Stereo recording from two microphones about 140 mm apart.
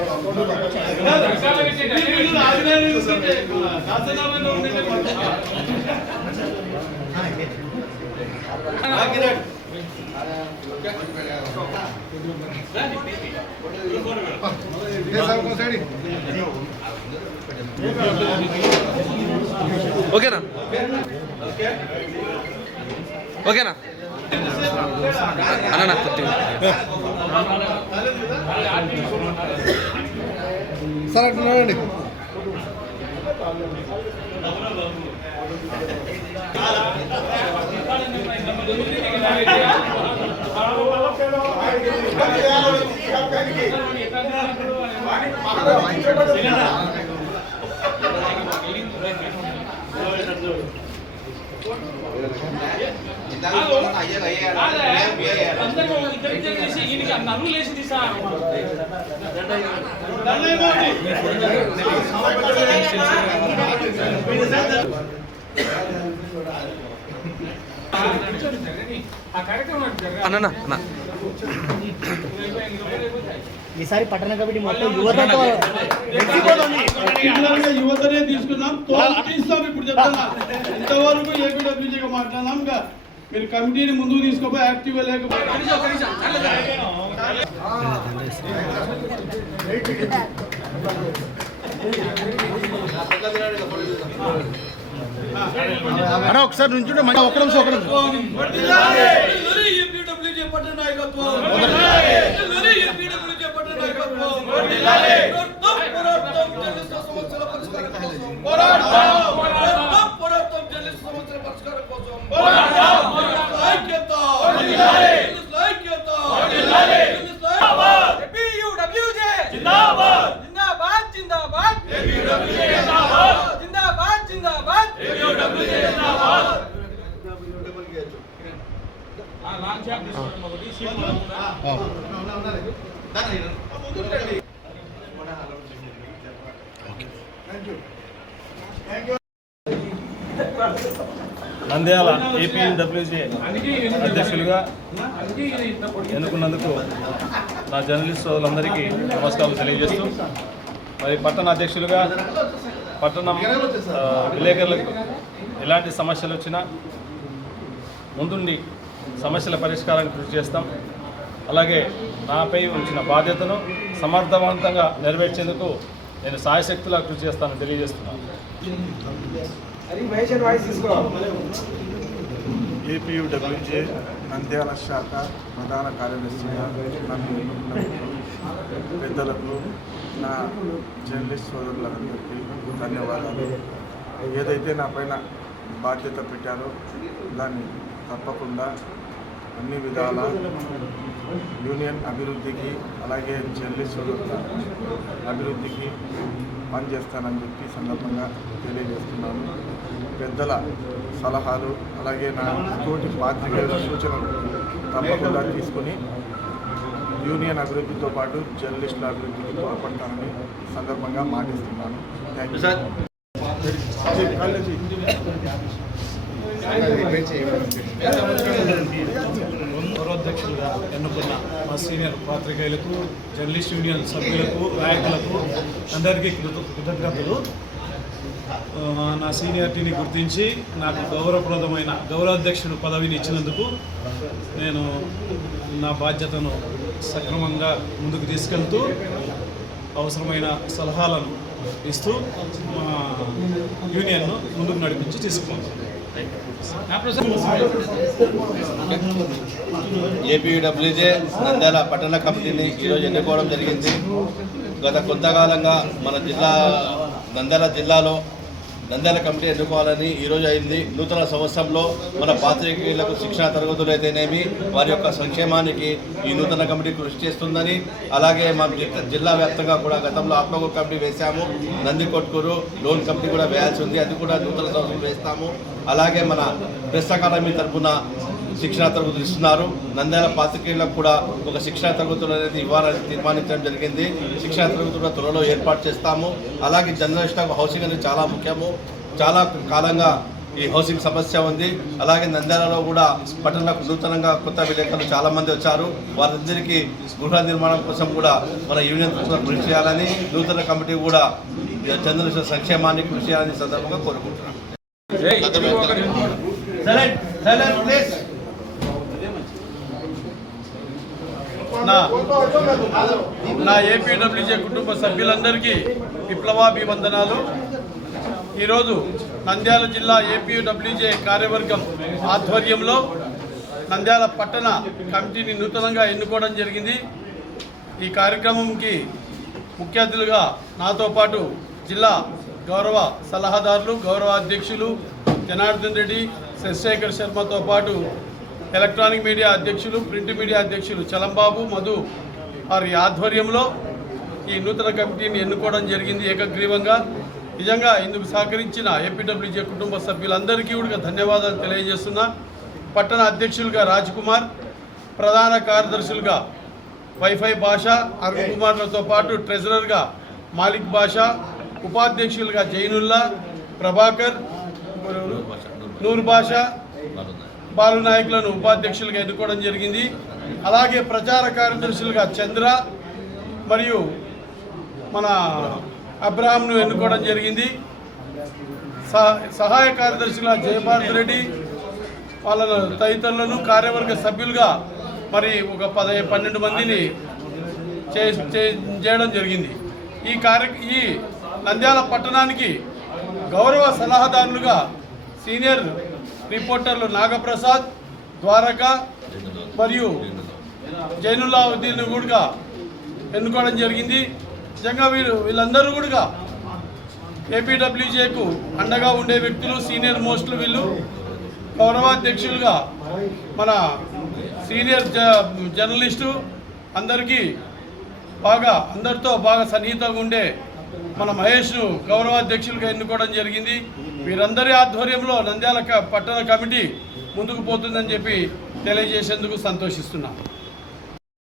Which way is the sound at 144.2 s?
15° left (ahead or behind).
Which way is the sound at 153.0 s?
35° left (ahead or behind).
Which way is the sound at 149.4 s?
30° left (ahead or behind).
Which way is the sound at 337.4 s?
25° left (ahead or behind).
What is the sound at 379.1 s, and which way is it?
A man's voice, 25° left (ahead or behind).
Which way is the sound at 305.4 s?
65° left (ahead or behind).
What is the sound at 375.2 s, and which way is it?
A man's voice, 25° left (ahead or behind).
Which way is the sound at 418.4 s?
25° left (ahead or behind).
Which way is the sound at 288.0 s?
50° left (ahead or behind).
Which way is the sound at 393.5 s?
25° left (ahead or behind).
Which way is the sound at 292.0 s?
25° left (ahead or behind).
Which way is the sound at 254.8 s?
40° left (ahead or behind).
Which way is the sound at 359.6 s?
30° left (ahead or behind).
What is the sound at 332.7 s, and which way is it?
A man's voice, 30° left (ahead or behind).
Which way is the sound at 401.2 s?
25° left (ahead or behind).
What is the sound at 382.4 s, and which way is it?
A man's voice, 30° left (ahead or behind).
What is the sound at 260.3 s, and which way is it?
A man's voice, 35° left (ahead or behind).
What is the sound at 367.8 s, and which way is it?
A man's voice, 30° left (ahead or behind).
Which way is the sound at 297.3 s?
30° left (ahead or behind).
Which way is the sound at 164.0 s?
35° left (ahead or behind).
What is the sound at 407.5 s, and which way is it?
A man's voice, 30° left (ahead or behind).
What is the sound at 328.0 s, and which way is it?
A man's voice, 25° left (ahead or behind).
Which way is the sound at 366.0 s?
30° left (ahead or behind).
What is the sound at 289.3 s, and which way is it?
A man's voice, 40° left (ahead or behind).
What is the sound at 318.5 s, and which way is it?
A man's voice, 25° left (ahead or behind).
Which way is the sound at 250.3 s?
45° left (ahead or behind).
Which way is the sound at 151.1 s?
35° left (ahead or behind).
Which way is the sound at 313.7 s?
25° left (ahead or behind).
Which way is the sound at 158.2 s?
40° left (ahead or behind).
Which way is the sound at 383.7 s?
25° left (ahead or behind).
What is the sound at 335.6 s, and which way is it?
A man's voice, 30° left (ahead or behind).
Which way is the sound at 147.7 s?
10° left (ahead or behind).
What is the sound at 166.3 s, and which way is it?
A man's voice, 35° left (ahead or behind).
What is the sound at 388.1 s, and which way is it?
A man's voice, 30° left (ahead or behind).